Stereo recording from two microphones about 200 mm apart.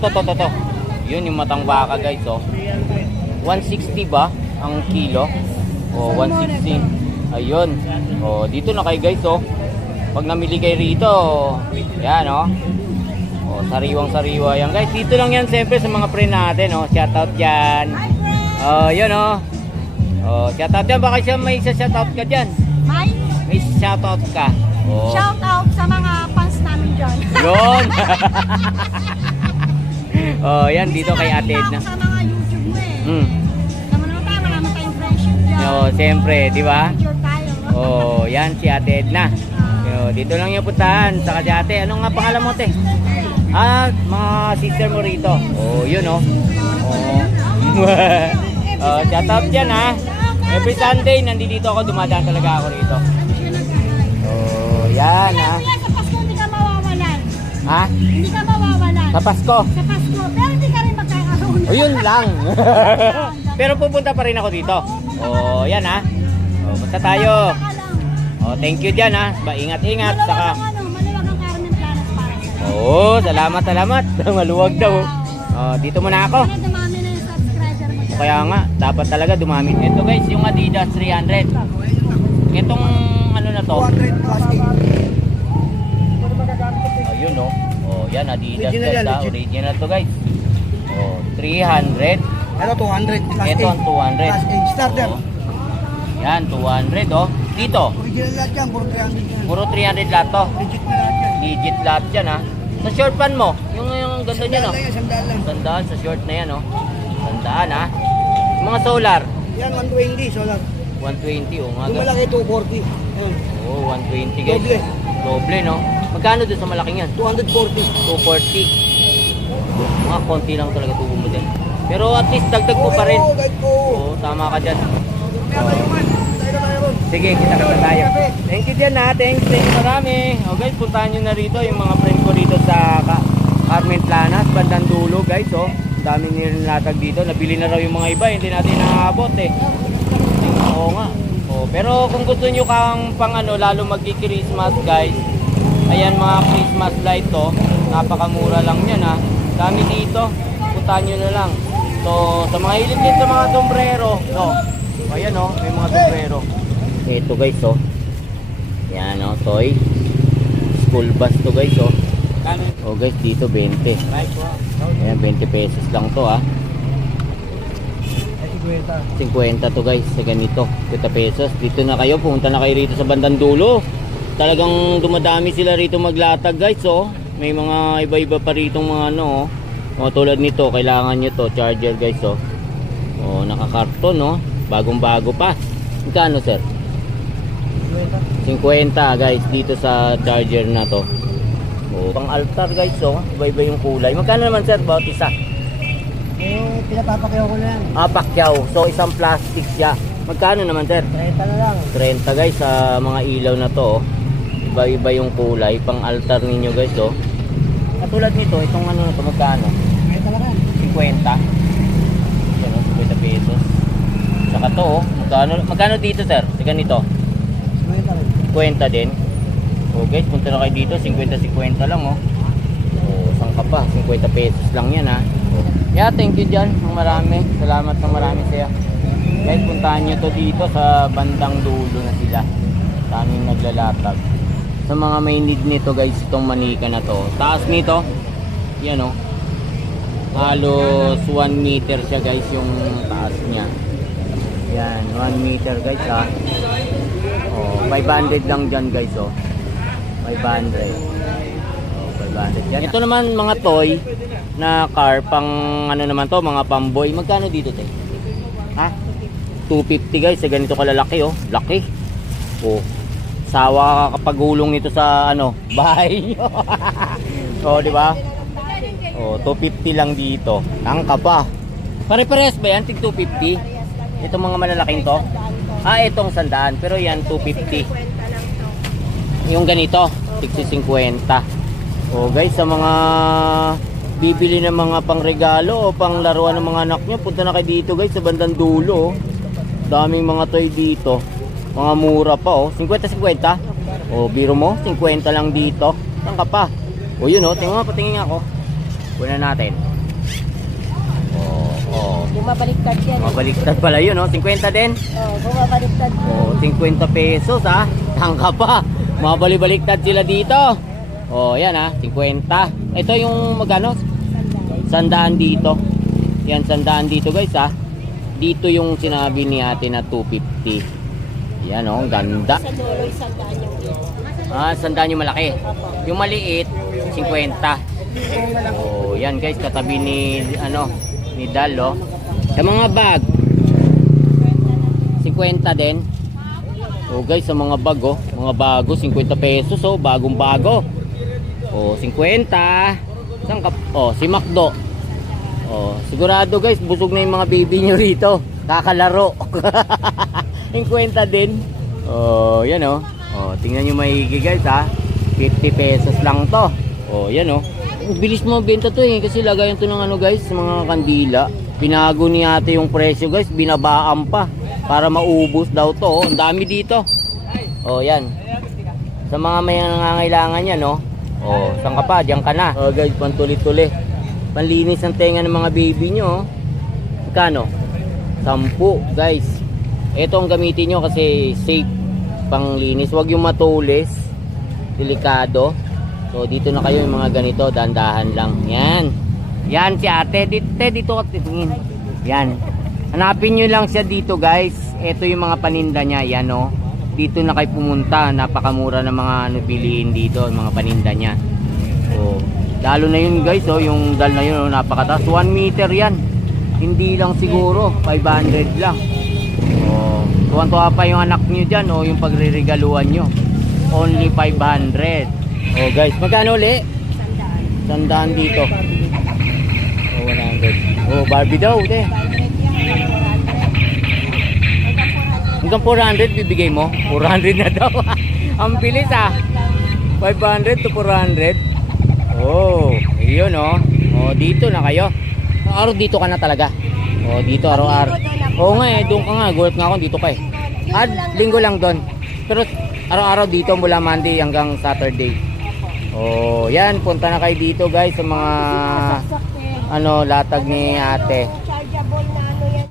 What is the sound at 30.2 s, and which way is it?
Speech, 5° right (ahead or behind).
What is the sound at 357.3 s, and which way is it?
Speech, 35° left (ahead or behind).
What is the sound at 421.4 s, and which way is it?
Speech, 10° left (ahead or behind).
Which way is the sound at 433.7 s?
10° right (ahead or behind).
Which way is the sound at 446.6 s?
15° left (ahead or behind).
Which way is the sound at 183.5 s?
30° left (ahead or behind).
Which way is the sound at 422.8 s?
5° right (ahead or behind).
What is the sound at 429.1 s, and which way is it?
Music, 5° left (ahead or behind).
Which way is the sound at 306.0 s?
10° left (ahead or behind).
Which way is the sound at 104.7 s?
45° left (ahead or behind).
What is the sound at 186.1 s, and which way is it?
Speech, 20° left (ahead or behind).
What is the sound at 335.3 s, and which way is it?
Speech, 20° left (ahead or behind).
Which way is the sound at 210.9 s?
15° left (ahead or behind).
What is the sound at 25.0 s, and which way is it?
Speech, centre (ahead or behind).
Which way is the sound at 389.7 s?
5° right (ahead or behind).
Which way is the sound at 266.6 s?
20° left (ahead or behind).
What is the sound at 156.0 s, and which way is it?
Speech, 20° left (ahead or behind).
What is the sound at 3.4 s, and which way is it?
Speech, 5° right (ahead or behind).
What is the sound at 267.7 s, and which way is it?
Speech, 15° left (ahead or behind).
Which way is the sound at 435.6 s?
20° left (ahead or behind).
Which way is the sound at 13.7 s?
5° right (ahead or behind).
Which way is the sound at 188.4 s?
20° left (ahead or behind).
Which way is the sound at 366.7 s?
40° left (ahead or behind).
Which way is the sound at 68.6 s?
5° right (ahead or behind).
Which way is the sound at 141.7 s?
5° left (ahead or behind).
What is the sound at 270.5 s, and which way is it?
Speech, 10° left (ahead or behind).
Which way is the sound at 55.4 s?
25° left (ahead or behind).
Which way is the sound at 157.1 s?
10° left (ahead or behind).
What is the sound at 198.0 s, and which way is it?
Speech, 15° left (ahead or behind).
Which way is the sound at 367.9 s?
20° left (ahead or behind).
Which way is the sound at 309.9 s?
25° left (ahead or behind).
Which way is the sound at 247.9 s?
15° right (ahead or behind).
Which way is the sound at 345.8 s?
20° left (ahead or behind).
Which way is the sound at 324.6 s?
Centre (ahead or behind).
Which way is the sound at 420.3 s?
10° right (ahead or behind).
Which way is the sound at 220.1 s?
5° left (ahead or behind).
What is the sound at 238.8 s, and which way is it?
Speech, 25° right (ahead or behind).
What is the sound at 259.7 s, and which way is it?
Speech, 15° left (ahead or behind).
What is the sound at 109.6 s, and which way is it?
Speech, 35° left (ahead or behind).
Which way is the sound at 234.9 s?
15° right (ahead or behind).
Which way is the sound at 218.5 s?
5° left (ahead or behind).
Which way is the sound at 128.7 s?
15° right (ahead or behind).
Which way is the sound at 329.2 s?
Centre (ahead or behind).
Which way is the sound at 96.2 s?
Centre (ahead or behind).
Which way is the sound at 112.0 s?
30° left (ahead or behind).